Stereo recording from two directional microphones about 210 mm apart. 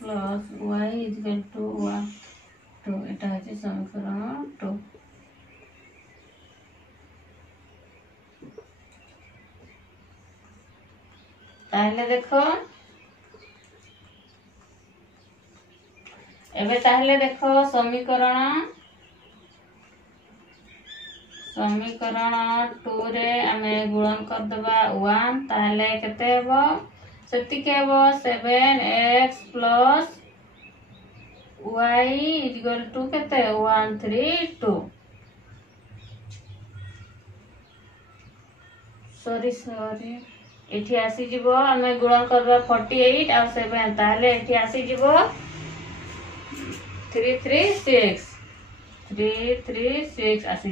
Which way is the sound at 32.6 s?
15° left (ahead or behind).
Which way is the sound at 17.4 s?
25° left (ahead or behind).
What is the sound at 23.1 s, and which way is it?
Speech, 20° left (ahead or behind).